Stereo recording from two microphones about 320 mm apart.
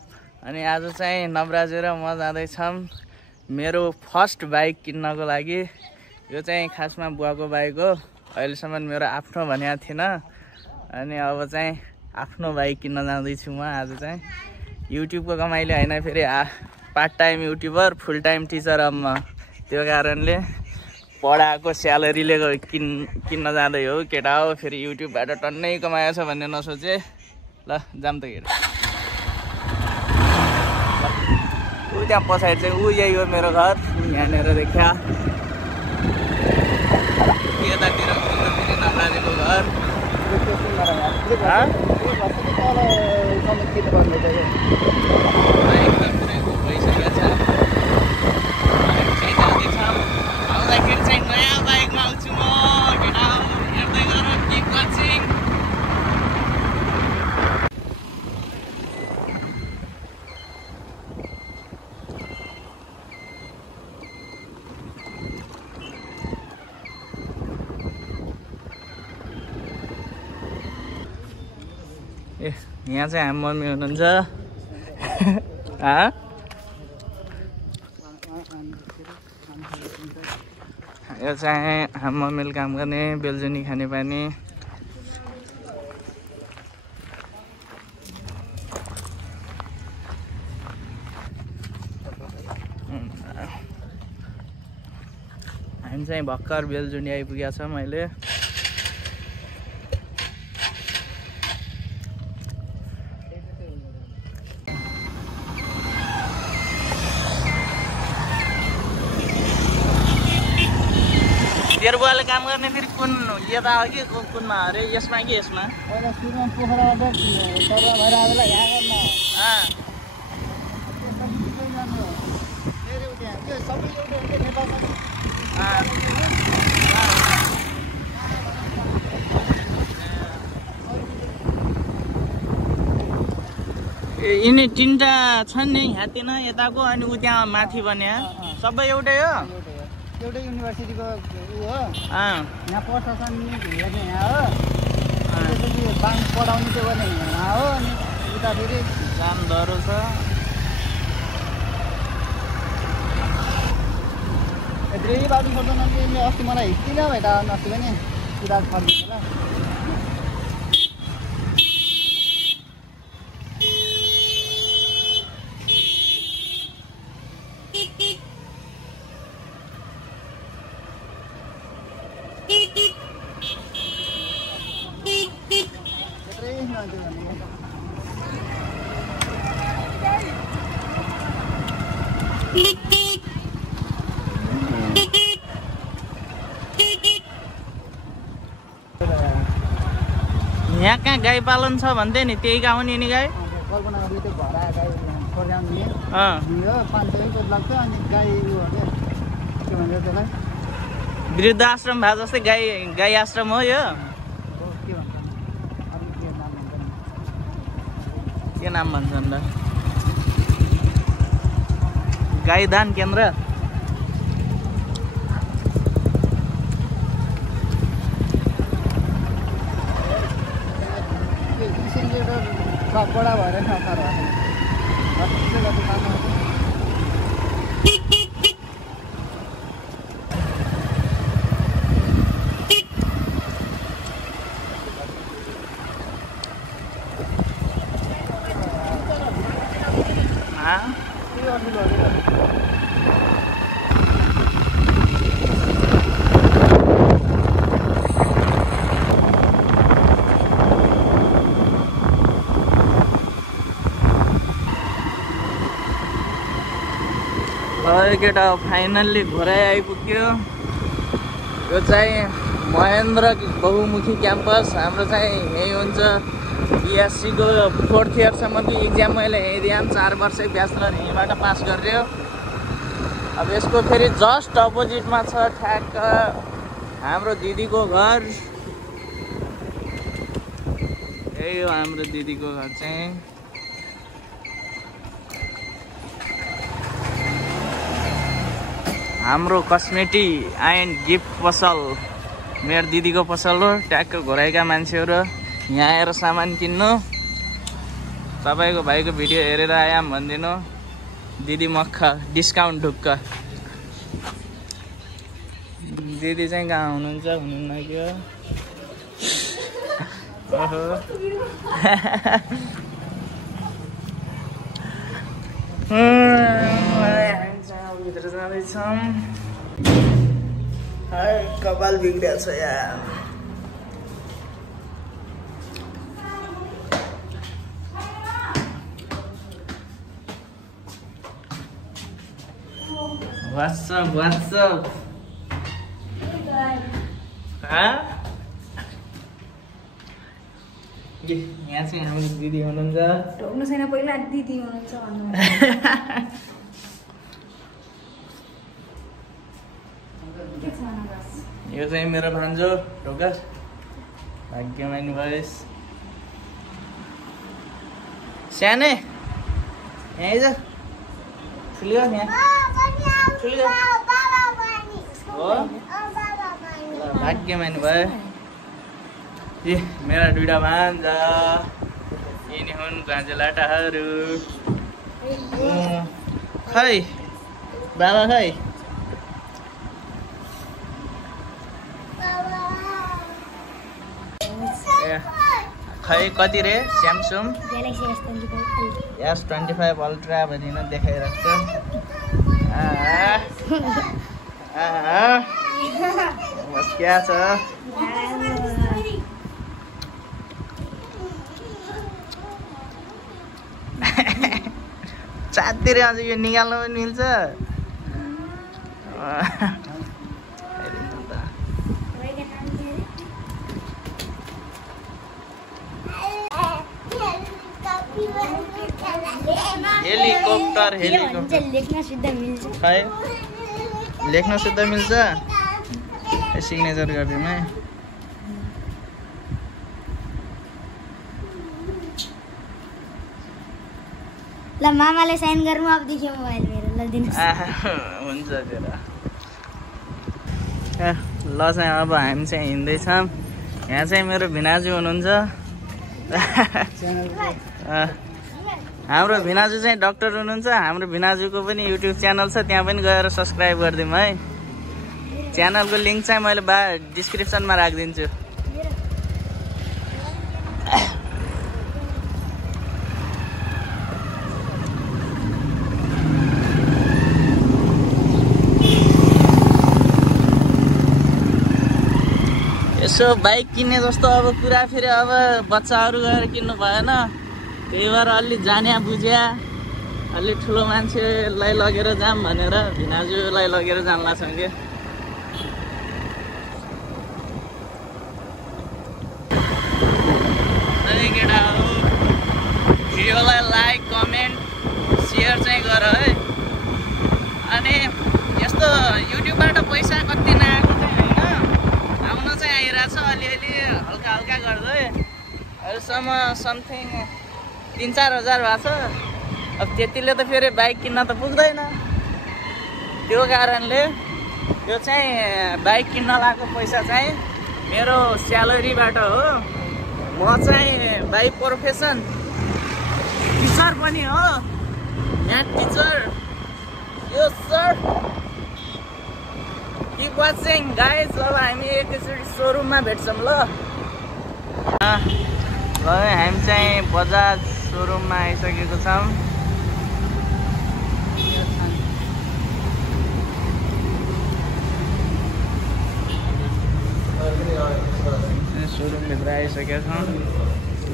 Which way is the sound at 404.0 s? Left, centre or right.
Centre.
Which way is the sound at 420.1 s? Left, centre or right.
Centre.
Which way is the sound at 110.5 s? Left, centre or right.
Right.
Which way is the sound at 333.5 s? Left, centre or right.
Centre.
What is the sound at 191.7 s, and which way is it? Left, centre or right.
Speech, centre.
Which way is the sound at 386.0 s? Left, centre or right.
Centre.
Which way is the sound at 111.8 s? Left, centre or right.
Centre.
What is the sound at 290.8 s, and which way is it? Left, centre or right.
Speech, right.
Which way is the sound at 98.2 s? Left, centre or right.
Left.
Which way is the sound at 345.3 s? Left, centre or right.
Centre.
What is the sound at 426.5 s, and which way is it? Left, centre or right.
Speech, centre.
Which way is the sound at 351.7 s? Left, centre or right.
Centre.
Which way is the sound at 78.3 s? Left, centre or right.
Right.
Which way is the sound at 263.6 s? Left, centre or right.
Centre.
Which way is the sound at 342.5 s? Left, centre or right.
Centre.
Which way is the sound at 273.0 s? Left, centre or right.
Centre.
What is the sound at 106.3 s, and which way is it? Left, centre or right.
Vehicle, right.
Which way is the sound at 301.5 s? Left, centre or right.
Right.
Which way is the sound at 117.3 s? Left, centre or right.
Centre.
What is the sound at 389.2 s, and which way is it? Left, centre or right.
A child's voice, centre.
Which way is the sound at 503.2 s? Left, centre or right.
Centre.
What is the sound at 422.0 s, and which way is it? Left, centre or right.
Speech, centre.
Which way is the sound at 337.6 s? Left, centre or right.
Centre.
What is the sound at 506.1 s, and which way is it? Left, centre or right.
Speech, centre.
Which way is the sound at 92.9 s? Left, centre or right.
Centre.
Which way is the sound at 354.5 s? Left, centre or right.
Centre.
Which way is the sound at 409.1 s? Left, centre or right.
Centre.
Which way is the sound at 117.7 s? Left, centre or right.
Right.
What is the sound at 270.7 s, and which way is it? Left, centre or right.
Speech, right.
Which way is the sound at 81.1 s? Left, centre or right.
Centre.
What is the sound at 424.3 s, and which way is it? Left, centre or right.
Speech, centre.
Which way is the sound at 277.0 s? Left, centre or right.
Centre.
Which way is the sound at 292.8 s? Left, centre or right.
Right.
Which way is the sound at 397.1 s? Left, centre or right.
Centre.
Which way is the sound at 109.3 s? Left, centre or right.
Left.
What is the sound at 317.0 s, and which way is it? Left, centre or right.
Music, centre.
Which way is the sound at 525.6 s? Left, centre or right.
Centre.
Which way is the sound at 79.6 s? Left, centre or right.
Centre.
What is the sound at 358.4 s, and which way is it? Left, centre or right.
Speech, centre.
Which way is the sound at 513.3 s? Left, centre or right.
Centre.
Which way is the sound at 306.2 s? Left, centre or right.
Centre.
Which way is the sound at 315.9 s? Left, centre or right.
Centre.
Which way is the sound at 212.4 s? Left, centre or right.
Centre.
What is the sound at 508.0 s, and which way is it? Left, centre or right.
Speech, centre.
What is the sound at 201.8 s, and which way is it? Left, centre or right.
Speech, centre.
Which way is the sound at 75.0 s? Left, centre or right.
Centre.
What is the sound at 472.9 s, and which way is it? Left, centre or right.
Speech, centre.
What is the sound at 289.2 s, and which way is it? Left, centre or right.
Speech, centre.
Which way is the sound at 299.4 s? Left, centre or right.
Centre.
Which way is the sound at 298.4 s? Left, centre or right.
Centre.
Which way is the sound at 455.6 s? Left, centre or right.
Centre.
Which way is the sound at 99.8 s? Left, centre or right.
Left.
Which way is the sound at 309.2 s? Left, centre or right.
Centre.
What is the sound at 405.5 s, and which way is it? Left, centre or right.
A child's voice, centre.